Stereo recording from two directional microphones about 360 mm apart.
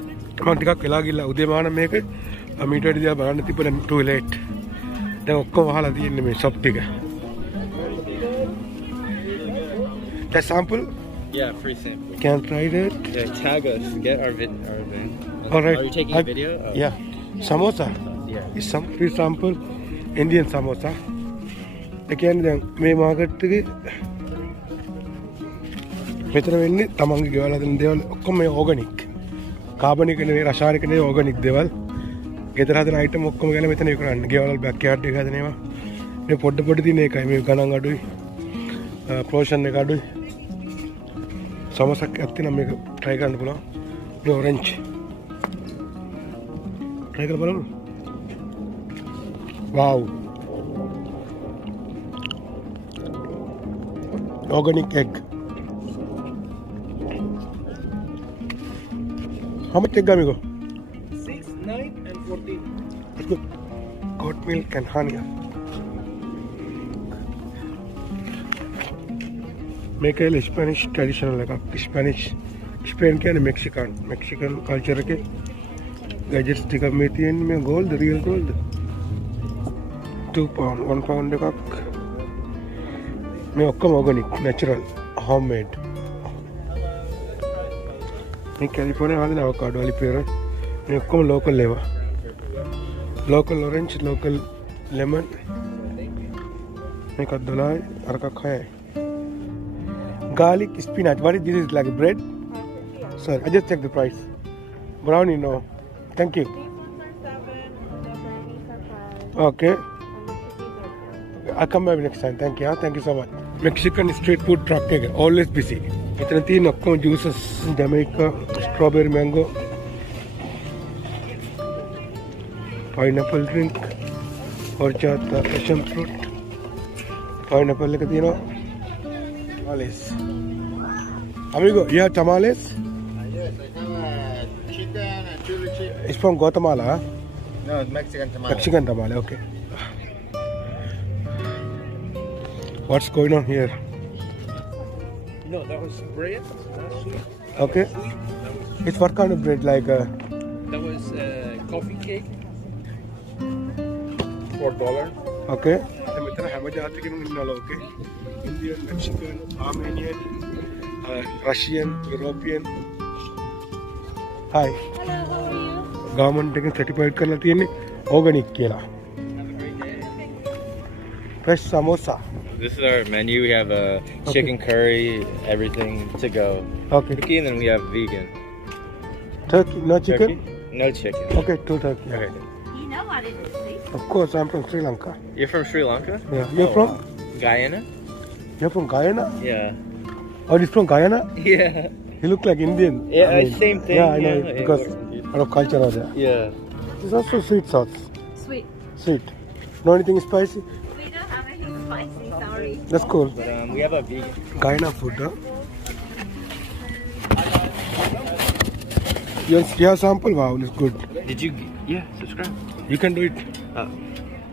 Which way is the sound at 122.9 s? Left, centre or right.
Centre.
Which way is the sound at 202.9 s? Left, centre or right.
Centre.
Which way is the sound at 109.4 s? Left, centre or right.
Centre.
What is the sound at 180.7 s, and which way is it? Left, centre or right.
Speech, left.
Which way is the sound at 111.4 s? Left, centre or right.
Centre.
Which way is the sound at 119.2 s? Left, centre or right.
Centre.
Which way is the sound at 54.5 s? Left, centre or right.
Centre.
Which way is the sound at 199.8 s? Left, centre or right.
Centre.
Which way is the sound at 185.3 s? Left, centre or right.
Left.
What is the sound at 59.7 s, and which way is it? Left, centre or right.
Speech, centre.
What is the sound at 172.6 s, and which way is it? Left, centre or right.
Speech, left.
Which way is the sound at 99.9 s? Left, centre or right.
Centre.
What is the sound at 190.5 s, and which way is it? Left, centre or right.
Speech, centre.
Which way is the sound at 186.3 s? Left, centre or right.
Centre.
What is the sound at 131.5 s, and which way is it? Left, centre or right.
Speech, centre.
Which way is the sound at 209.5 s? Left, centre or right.
Centre.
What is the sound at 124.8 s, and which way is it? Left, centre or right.
Speech, centre.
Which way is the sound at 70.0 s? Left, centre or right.
Centre.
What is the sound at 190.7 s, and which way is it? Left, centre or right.
Speech, centre.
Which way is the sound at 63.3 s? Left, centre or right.
Centre.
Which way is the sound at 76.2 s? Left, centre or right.
Centre.